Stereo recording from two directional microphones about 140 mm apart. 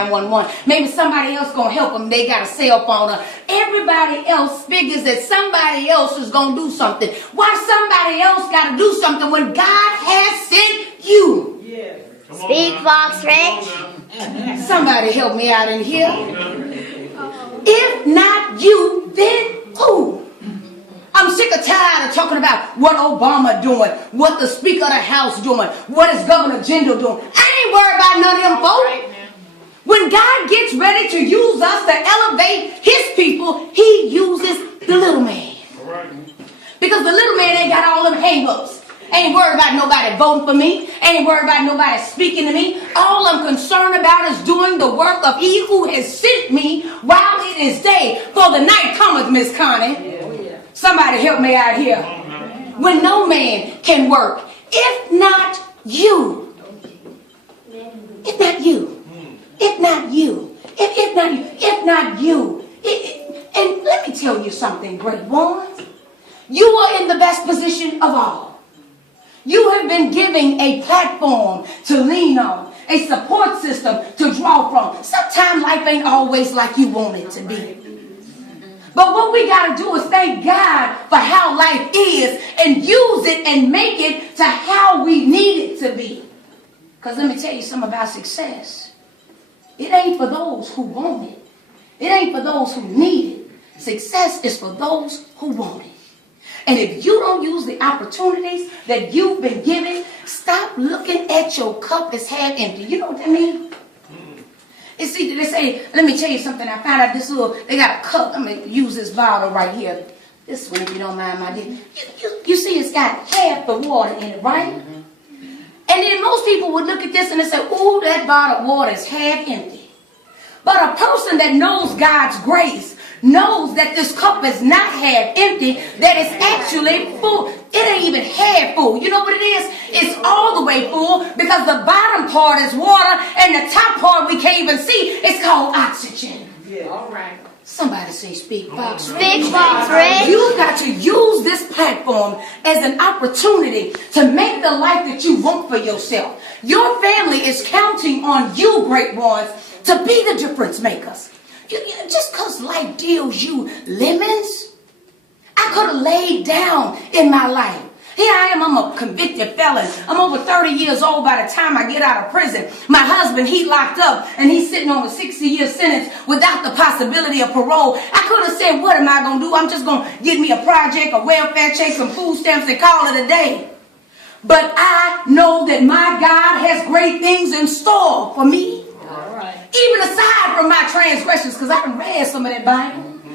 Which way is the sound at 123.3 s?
25° left (ahead or behind).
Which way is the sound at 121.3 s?
25° left (ahead or behind).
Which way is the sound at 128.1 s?
25° left (ahead or behind).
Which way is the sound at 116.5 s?
30° left (ahead or behind).